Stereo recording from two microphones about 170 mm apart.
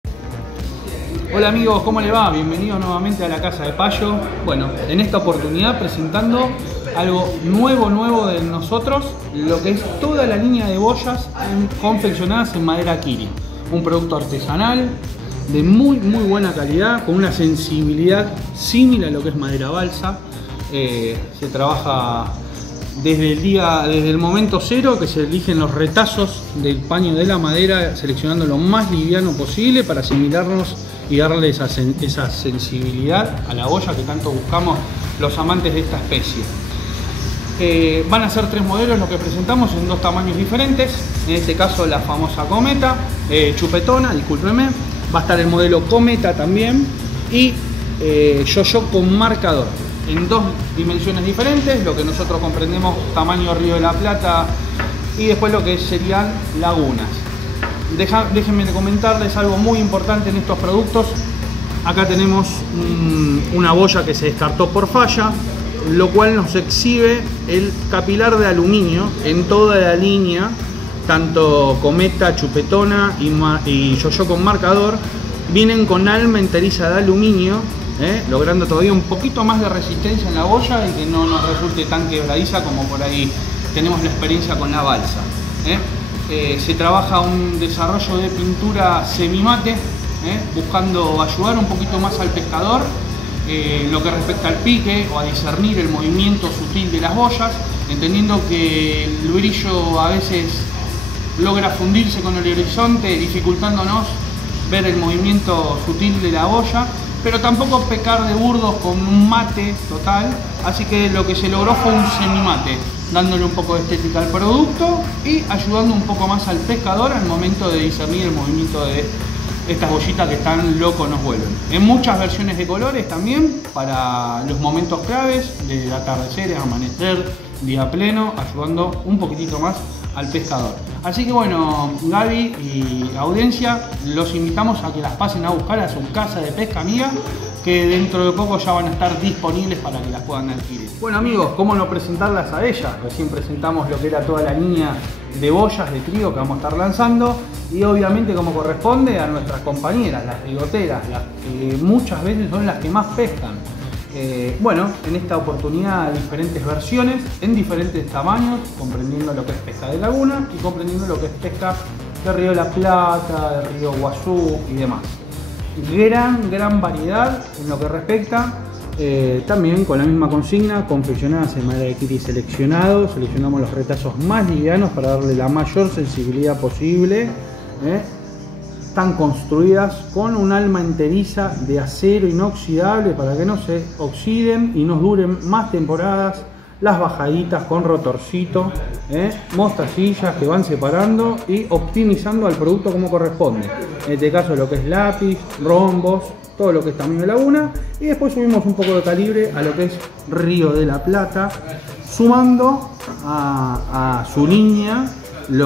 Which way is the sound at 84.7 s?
10° right (ahead or behind).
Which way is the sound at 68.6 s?
10° right (ahead or behind).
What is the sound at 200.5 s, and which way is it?
Speech, 20° right (ahead or behind).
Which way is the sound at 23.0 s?
10° right (ahead or behind).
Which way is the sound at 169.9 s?
20° right (ahead or behind).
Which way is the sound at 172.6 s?
15° right (ahead or behind).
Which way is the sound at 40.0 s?
5° right (ahead or behind).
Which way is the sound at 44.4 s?
15° right (ahead or behind).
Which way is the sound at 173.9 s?
Centre (ahead or behind).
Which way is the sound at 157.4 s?
Centre (ahead or behind).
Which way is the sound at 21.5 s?
5° right (ahead or behind).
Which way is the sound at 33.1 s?
5° right (ahead or behind).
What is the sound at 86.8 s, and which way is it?
Speech, 5° right (ahead or behind).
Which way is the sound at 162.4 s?
Centre (ahead or behind).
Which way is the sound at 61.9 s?
10° right (ahead or behind).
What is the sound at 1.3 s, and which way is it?
Speech, centre (ahead or behind).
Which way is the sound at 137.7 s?
5° right (ahead or behind).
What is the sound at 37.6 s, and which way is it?
Speech, 5° right (ahead or behind).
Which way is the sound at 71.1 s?
15° right (ahead or behind).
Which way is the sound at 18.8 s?
10° right (ahead or behind).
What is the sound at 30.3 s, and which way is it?
Speech, 10° right (ahead or behind).